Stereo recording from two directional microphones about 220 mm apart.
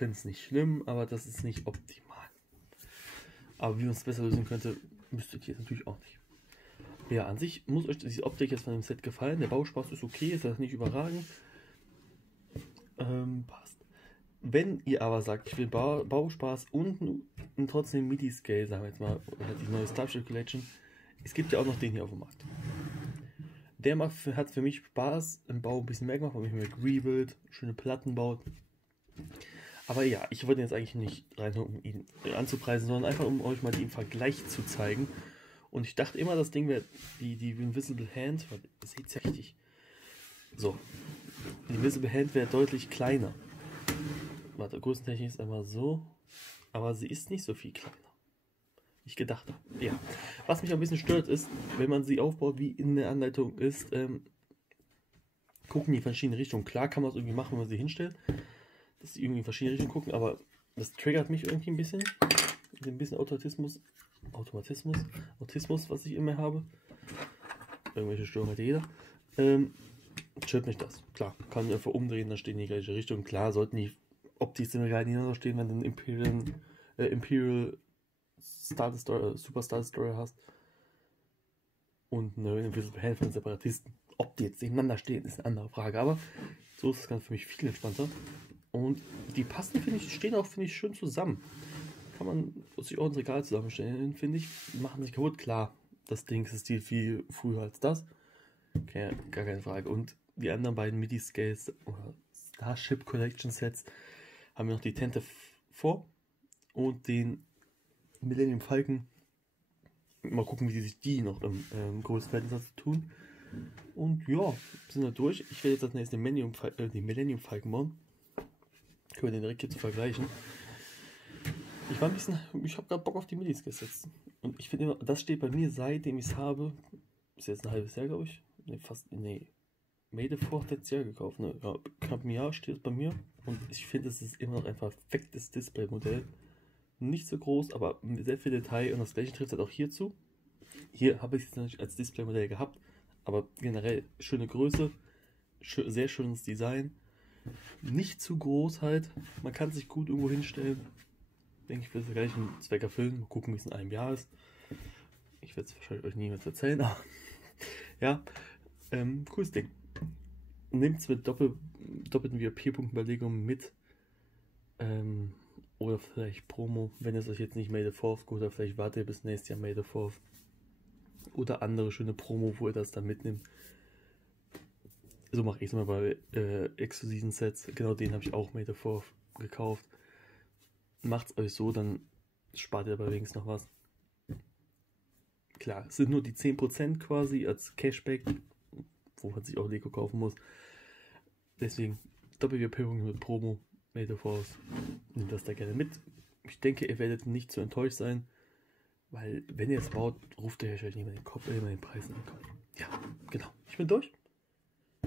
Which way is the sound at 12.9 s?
10° right (ahead or behind).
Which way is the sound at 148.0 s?
5° right (ahead or behind).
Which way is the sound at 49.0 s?
Centre (ahead or behind).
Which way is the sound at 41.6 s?
Centre (ahead or behind).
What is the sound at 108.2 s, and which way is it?
Speech, 15° right (ahead or behind).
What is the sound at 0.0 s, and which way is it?
Speech, centre (ahead or behind).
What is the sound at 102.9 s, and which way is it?
Speech, 5° left (ahead or behind).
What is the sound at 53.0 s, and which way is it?
Speech, centre (ahead or behind).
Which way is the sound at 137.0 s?
10° left (ahead or behind).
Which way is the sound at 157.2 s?
5° left (ahead or behind).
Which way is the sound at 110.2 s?
5° left (ahead or behind).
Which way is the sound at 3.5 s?
Centre (ahead or behind).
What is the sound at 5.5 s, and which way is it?
Speech, 10° right (ahead or behind).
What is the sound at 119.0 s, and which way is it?
Speech, centre (ahead or behind).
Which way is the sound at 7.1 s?
5° right (ahead or behind).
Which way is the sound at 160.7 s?
5° right (ahead or behind).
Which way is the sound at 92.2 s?
Centre (ahead or behind).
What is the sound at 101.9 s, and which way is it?
Speech, 15° right (ahead or behind).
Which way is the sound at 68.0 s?
5° right (ahead or behind).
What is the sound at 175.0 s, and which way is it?
Speech, centre (ahead or behind).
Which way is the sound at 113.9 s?
Centre (ahead or behind).